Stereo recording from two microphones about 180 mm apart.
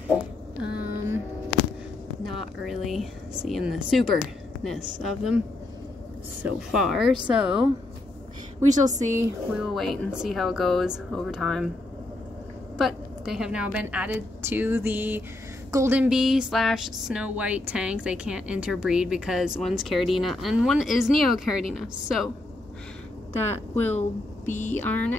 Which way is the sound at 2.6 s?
Centre (ahead or behind).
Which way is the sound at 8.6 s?
45° right (ahead or behind).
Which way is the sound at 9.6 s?
Centre (ahead or behind).